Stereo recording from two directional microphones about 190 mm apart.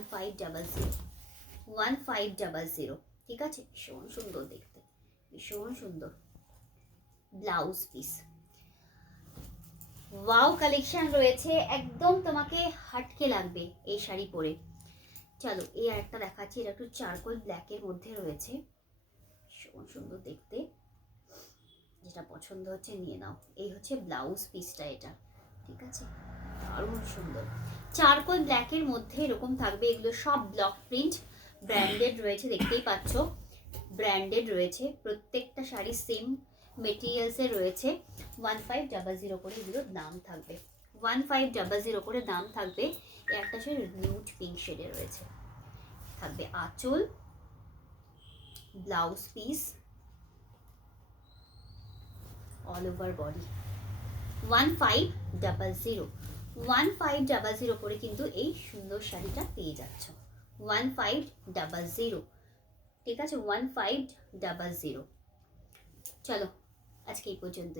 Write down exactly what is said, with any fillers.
Five double zero one five double zero ঠিক আছে। ভীষণ সুন্দর দেখতে, ভীষণ সুন্দর ব্লাউজ পিস। ওয়াও কালেকশন রয়েছে, একদম তোমাকে হাটকে লাগবে এই শাড়ি পরে। চলো এই আরেকটা দেখাচ্ছি, এটা একটু চারকোল ব্ল্যাকের মধ্যে রয়েছে, ভীষণ সুন্দর দেখতে। যেটা পছন্দ হচ্ছে নিয়ে নাও। এই হচ্ছে ব্লাউজ পিসটা এটা, ঠিক আছে, দারুণ সুন্দর। চারকোল ব্ল্যাকের মধ্যে এরকম থাকবে, এগুলো সব ব্লক প্রিন্ট, ব্র্যান্ডেড রয়েছে, দেখতেই পাচ্ছ ব্র্যান্ডেড রয়েছে। প্রত্যেকটা শাড়ি সেম মেটেরিয়ালসে রয়েছে। ওয়ান ফাইভ ডাবল জিরো করে এগুলোর দাম থাকবে, ওয়ান ফাইভ ডাবল জিরো করে দাম থাকবে। একটা শাড়ি নিউড পিঙ্ক শেডে রয়েছে, থাকবে আঁচল, blouse piece, all over body. One five double zero one five double zero করে কিন্তু এই সুন্দর শাড়িটা পেয়ে যাচ্ছ। ওয়ান ফাইভ ডাবল জিরো ঠিক আছে, ওয়ান ফাইভ ডাবল জিরো। চলো আজকে এই পর্যন্তই।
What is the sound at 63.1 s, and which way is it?
A woman's voice, 15° left (ahead or behind).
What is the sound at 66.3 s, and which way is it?
A woman's voice, 15° left (ahead or behind).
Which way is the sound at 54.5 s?
15° left (ahead or behind).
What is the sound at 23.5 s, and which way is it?
A woman's voice, 15° left (ahead or behind).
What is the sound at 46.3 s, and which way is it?
A woman's voice, 15° left (ahead or behind).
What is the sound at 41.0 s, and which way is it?
A woman's voice, 15° left (ahead or behind).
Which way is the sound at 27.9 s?
20° left (ahead or behind).